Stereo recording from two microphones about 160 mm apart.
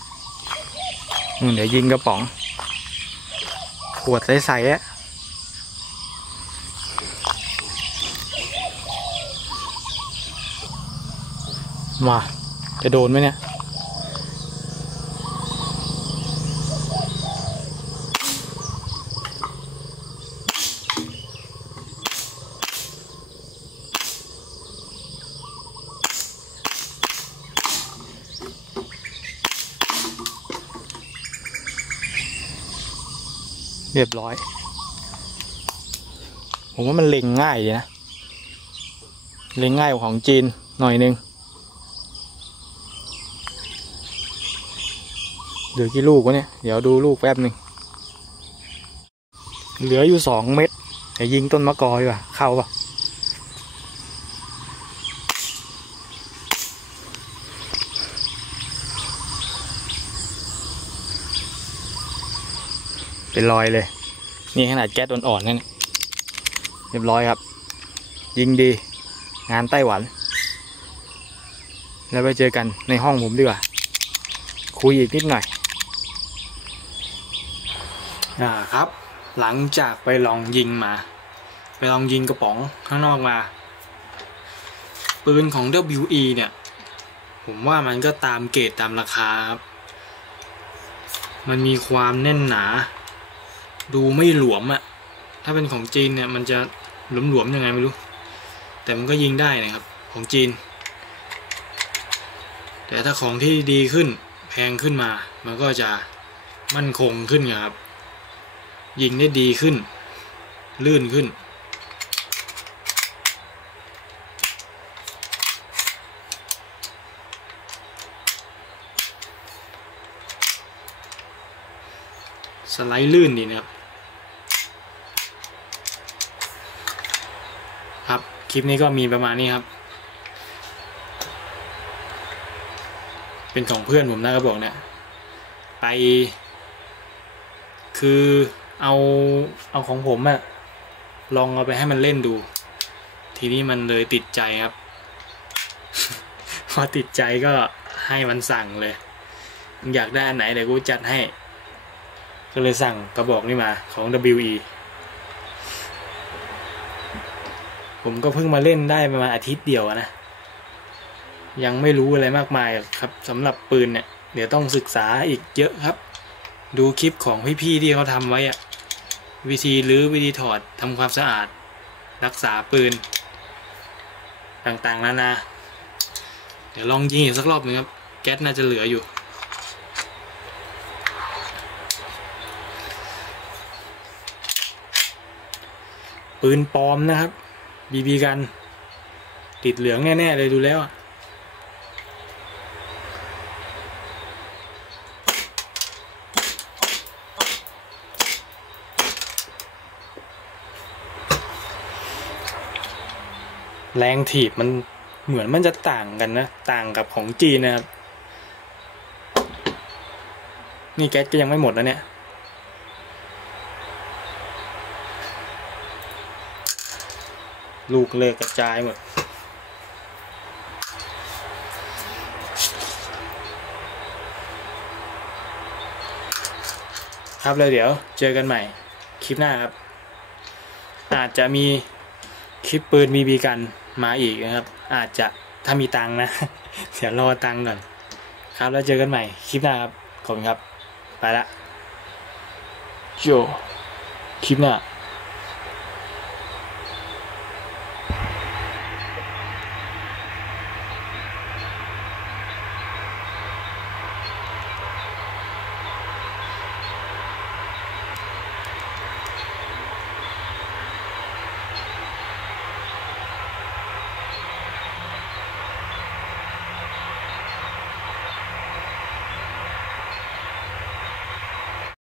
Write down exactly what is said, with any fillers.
เดี๋ยวยิงกระป๋องขวดใสๆอะมาจะโดนไหมเนี่ยเรียบร้อยผมว่ามันเล็งง่ายนะเล็งง่ายกว่าของจีนหน่อยนึงเหลือกี่ลูกวะเนี่ยเดี๋ยวดูลูกแป๊บหนึ่งเหลืออยู่สองเม็ดเดี๋ยวยิงต้นมะกอกดีกว่าเข้าป่ะเป็นรอยเลยนี่ขนาดแก๊สอ่อนๆนั่นเรียบร้อยครับยิงดีงานไต้หวันแล้วไปเจอกันในห้องผมดีกว่าคุยอีกนิดหน่อยอ่าครับหลังจากไปลองยิงมาไปลองยิงกระป๋องข้างนอกมาปืนของ ดับเบิลยู อี เนี่ยผมว่ามันก็ตามเกรดตามราคาครับมันมีความแน่นหนาดูไม่หลวมอะถ้าเป็นของจีนเนี่ยมันจะหลวมๆยังไงไม่รู้แต่มันก็ยิงได้นะครับของจีนแต่ถ้าของที่ดีขึ้นแพงขึ้นมามันก็จะมั่นคงขึ้นครับยิงได้ดีขึ้นลื่นขึ้นสไลด์ลื่นดีนะครับครับคลิปนี้ก็มีประมาณนี้ครับเป็นของเพื่อนผมนะกระบอกเนี่ยไปคือเอาเอาของผมอะลองเอาไปให้มันเล่นดูทีนี้มันเลยติดใจครับ พอติดใจก็ให้มันสั่งเลยอยากได้อันไหนเดี๋ยวกูจัดให้ก็เลยสั่งกระบอกนี้มาของ ดับเบิลยู อี ผมก็เพิ่งมาเล่นได้ประมาณอาทิตย์เดียวนะยังไม่รู้อะไรมากมายครับสำหรับปืนเนี่ยเดี๋ยวต้องศึกษาอีกเยอะครับดูคลิปของพี่ๆที่เขาทำไว้อะวิธีรื้อวิธีถอดทำความสะอาดรักษาปืนต่างๆนานาเดี๋ยวลองยิงอีกสักรอบนึงครับแก๊สน่าจะเหลืออยู่ปืนปลอมนะครับบีบีกันติดเหลืองแน่ๆเลยดูแล้วแรงถีบมันเหมือนมันจะต่างกันนะต่างกับของจีนนะครับนี่แก๊สก็ยังไม่หมดนะเนี่ยลูกเลิกกระจายหมดครับแล้วเดี๋ยวเจอกันใหม่คลิปหน้าครับอาจจะมีคลิปปืนบีบีกันมาอีกนะครับอาจจะถ้ามีตังค์นะเดี๋ยวรอตังค์ก่อนครับแล้วเจอกันใหม่คลิปหน้าครับขอบคุณครับไปละโจคลิปหน้า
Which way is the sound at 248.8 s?
Centre (ahead or behind).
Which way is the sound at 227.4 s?
50° left (ahead or behind).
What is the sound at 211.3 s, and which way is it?
Speech, 60° left (ahead or behind).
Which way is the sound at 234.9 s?
60° left (ahead or behind).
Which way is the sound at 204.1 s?
45° left (ahead or behind).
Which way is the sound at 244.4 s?
40° left (ahead or behind).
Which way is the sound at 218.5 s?
65° left (ahead or behind).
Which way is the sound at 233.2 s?
60° left (ahead or behind).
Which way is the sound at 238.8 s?
50° left (ahead or behind).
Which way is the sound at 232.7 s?
50° left (ahead or behind).